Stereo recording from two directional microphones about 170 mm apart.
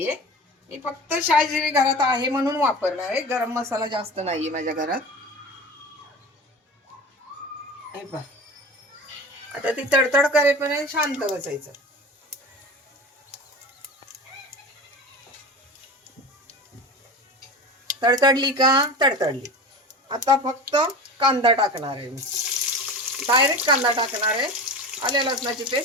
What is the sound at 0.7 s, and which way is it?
Speech, 10° right (ahead or behind).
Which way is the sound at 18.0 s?
25° right (ahead or behind).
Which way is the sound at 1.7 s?
25° right (ahead or behind).